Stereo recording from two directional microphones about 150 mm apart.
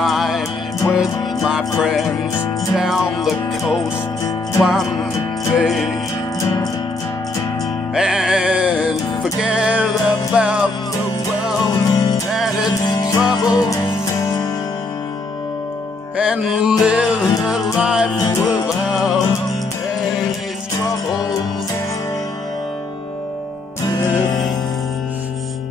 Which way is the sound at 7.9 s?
5° right (ahead or behind).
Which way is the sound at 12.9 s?
25° left (ahead or behind).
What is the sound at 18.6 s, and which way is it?
Music, centre (ahead or behind).